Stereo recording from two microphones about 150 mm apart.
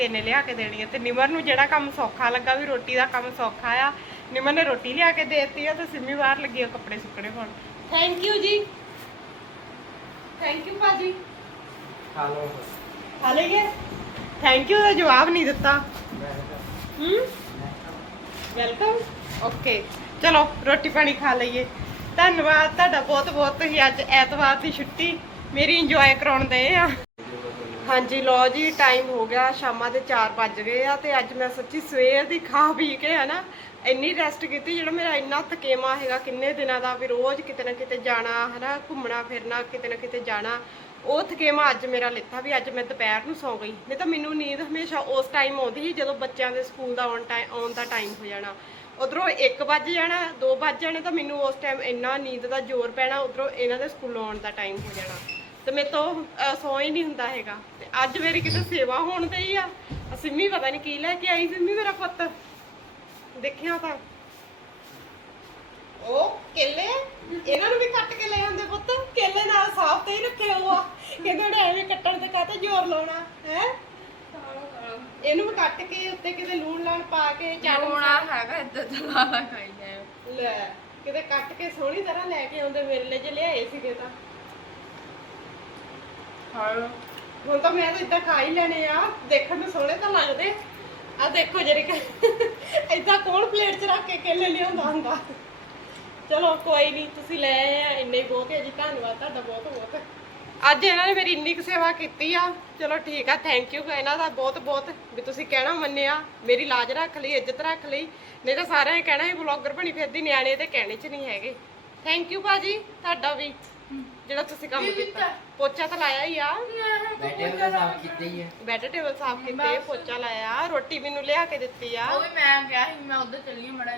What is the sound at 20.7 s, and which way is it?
A woman's voice, 5° right (ahead or behind).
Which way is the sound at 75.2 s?
55° right (ahead or behind).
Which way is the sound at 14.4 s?
10° right (ahead or behind).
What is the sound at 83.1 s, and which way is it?
Speech, 70° right (ahead or behind).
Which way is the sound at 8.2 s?
70° right (ahead or behind).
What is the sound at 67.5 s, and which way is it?
A woman's voice, 55° right (ahead or behind).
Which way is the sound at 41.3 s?
10° left (ahead or behind).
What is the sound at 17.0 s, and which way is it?
Speech, 35° right (ahead or behind).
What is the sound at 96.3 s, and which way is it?
A woman's voice, 60° right (ahead or behind).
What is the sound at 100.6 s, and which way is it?
A woman's voice, centre (ahead or behind).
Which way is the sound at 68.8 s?
45° right (ahead or behind).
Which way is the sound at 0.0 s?
5° right (ahead or behind).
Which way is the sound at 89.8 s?
70° right (ahead or behind).